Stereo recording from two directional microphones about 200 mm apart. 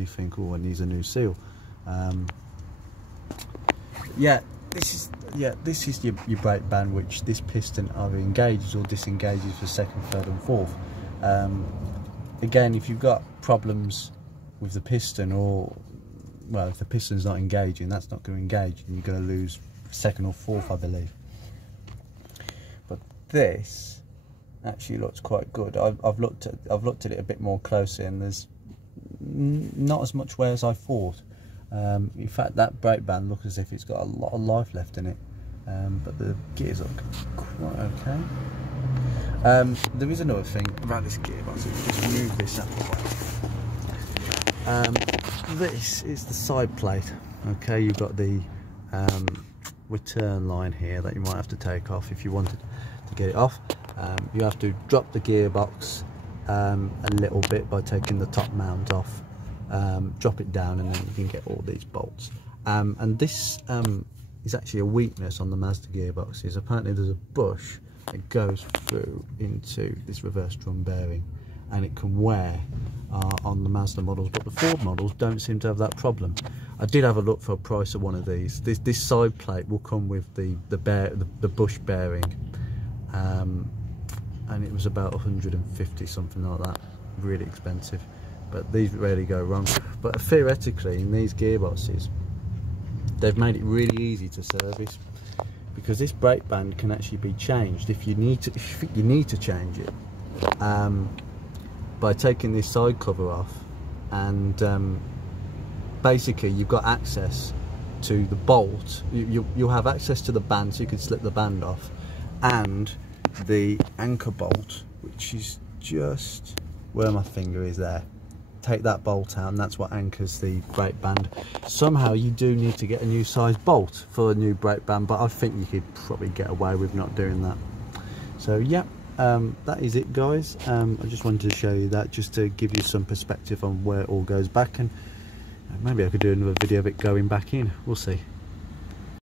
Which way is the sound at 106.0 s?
20° right (ahead or behind).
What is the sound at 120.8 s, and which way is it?
Speech, 25° right (ahead or behind).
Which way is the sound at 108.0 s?
20° right (ahead or behind).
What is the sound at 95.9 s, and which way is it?
Speech, 25° right (ahead or behind).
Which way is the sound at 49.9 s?
5° left (ahead or behind).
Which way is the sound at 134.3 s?
20° right (ahead or behind).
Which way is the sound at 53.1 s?
20° right (ahead or behind).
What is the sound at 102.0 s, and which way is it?
Speech, 15° right (ahead or behind).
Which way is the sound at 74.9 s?
10° right (ahead or behind).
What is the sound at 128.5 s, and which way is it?
Speech, 25° right (ahead or behind).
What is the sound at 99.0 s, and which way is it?
Speech, 20° right (ahead or behind).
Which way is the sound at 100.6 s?
15° right (ahead or behind).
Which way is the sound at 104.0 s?
20° right (ahead or behind).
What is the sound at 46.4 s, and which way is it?
Speech, 15° left (ahead or behind).